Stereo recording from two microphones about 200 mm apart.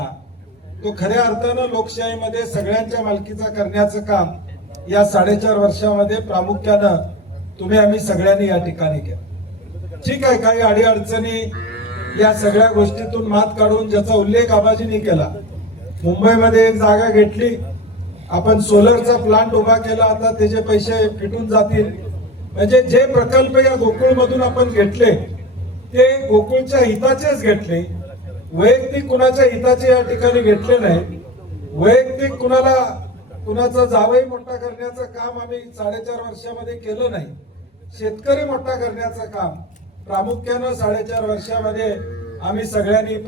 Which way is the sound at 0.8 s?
55° left (ahead or behind).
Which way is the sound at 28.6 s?
60° left (ahead or behind).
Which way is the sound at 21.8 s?
55° left (ahead or behind).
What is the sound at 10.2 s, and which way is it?
A man's voice, 60° left (ahead or behind).